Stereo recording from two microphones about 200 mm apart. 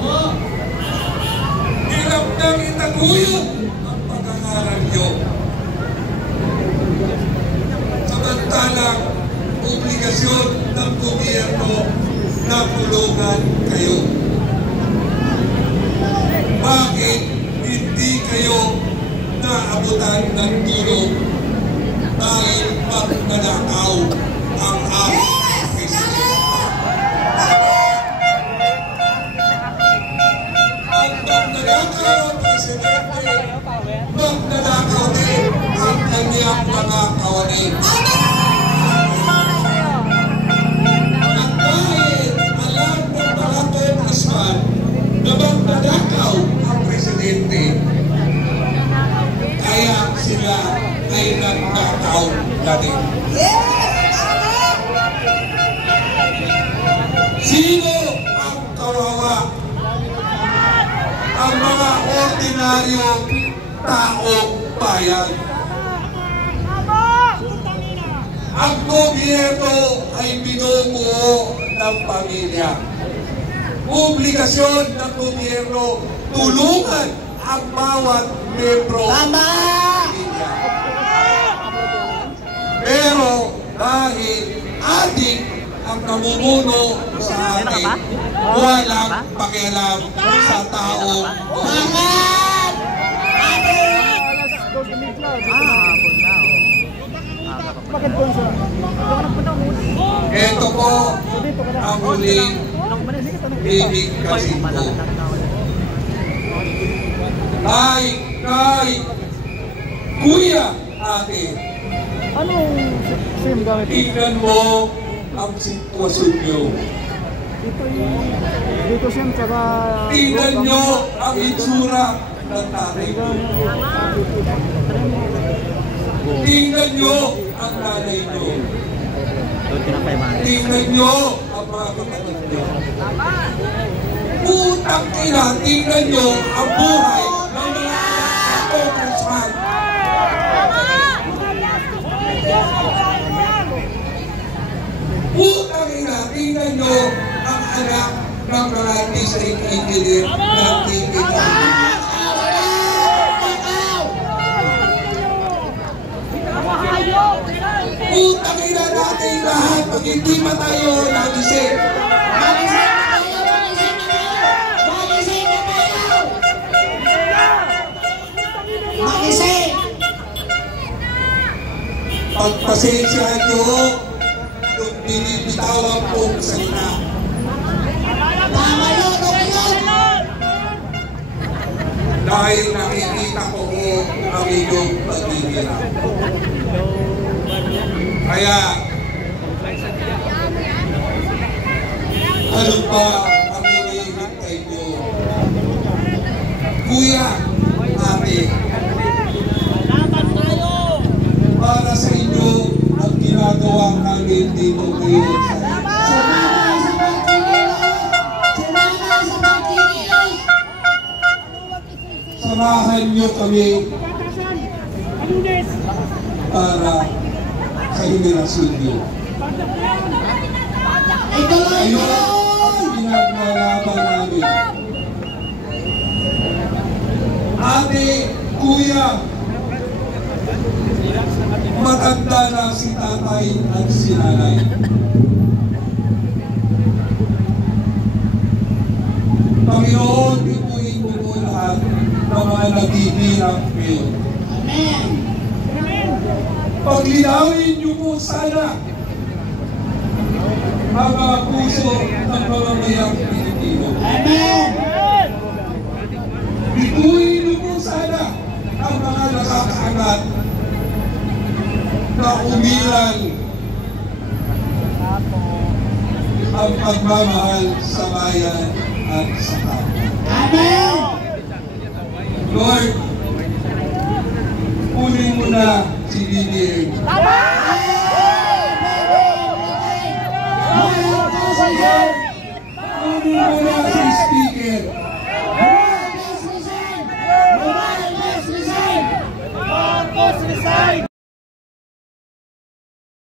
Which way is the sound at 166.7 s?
45° right (ahead or behind).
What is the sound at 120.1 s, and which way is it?
A man's voice, 10° left (ahead or behind).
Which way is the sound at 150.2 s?
30° left (ahead or behind).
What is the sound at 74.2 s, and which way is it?
A man's voice, 10° right (ahead or behind).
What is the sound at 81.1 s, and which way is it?
Run, 35° right (ahead or behind).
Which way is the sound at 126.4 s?
10° left (ahead or behind).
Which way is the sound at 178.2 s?
25° right (ahead or behind).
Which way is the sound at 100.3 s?
5° left (ahead or behind).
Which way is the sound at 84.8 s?
20° left (ahead or behind).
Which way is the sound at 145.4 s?
45° left (ahead or behind).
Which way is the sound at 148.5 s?
55° left (ahead or behind).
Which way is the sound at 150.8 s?
45° left (ahead or behind).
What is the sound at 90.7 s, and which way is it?
Music, centre (ahead or behind).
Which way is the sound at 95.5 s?
5° right (ahead or behind).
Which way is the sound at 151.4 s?
20° left (ahead or behind).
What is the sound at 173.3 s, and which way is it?
Music, 15° right (ahead or behind).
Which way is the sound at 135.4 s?
5° left (ahead or behind).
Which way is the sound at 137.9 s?
5° left (ahead or behind).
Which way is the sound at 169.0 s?
15° right (ahead or behind).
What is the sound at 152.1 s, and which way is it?
Music, 25° left (ahead or behind).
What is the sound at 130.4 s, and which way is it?
A man's voice, 10° left (ahead or behind).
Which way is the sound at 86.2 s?
10° left (ahead or behind).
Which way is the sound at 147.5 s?
55° left (ahead or behind).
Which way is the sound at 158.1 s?
25° right (ahead or behind).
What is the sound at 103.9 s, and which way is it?
Speech, 5° left (ahead or behind).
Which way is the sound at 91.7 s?
Centre (ahead or behind).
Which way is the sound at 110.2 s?
5° left (ahead or behind).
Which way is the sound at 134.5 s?
10° left (ahead or behind).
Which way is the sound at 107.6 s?
5° left (ahead or behind).